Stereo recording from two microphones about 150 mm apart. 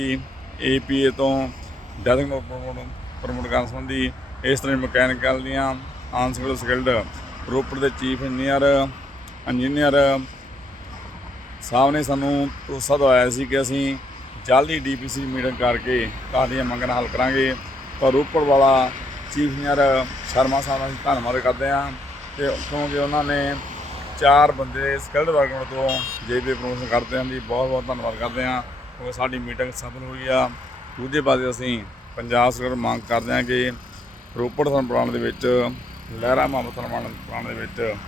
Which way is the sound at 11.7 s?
Centre (ahead or behind).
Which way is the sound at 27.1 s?
70° right (ahead or behind).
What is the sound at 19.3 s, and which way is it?
Speech, centre (ahead or behind).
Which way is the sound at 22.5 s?
55° right (ahead or behind).